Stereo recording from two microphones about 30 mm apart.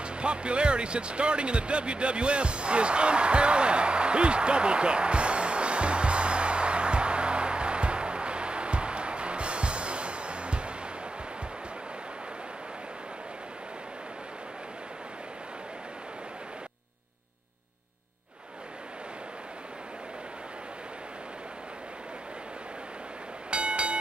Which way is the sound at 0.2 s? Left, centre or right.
Right.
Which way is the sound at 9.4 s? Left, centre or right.
Right.